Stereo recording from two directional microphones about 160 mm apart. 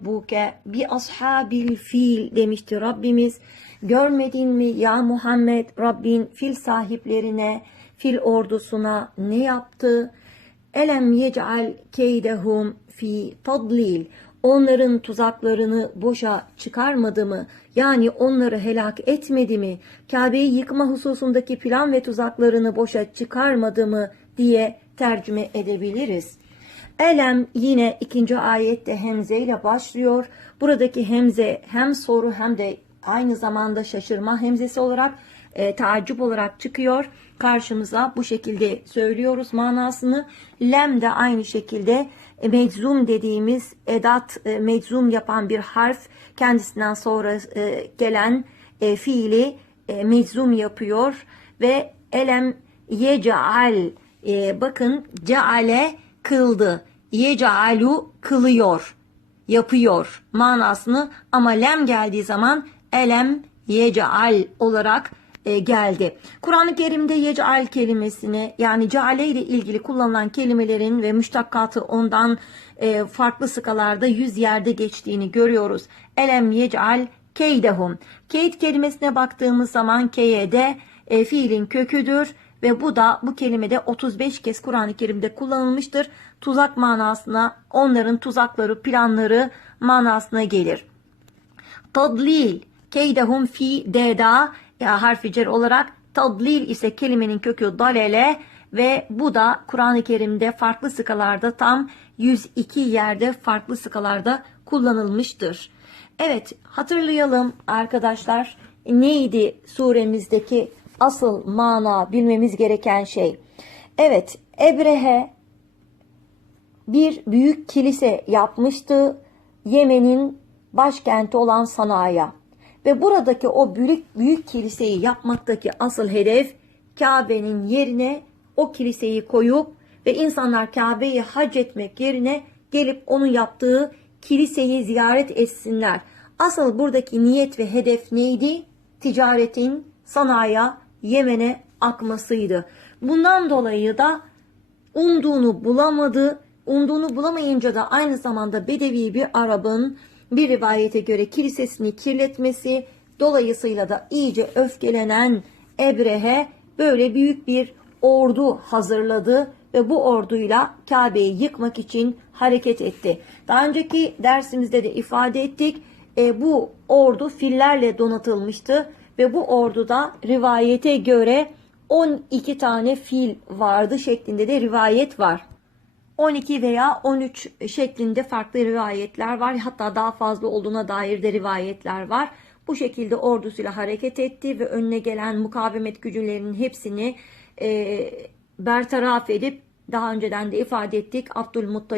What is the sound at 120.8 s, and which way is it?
A woman's voice, 10° left (ahead or behind).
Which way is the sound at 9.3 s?
20° left (ahead or behind).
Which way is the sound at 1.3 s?
20° left (ahead or behind).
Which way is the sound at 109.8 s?
10° left (ahead or behind).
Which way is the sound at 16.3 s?
20° left (ahead or behind).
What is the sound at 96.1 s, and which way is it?
A woman's voice, 25° left (ahead or behind).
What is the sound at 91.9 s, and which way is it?
Speech, 25° left (ahead or behind).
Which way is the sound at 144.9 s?
10° left (ahead or behind).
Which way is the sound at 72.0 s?
25° left (ahead or behind).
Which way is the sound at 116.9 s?
5° left (ahead or behind).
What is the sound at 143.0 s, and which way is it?
Speech, centre (ahead or behind).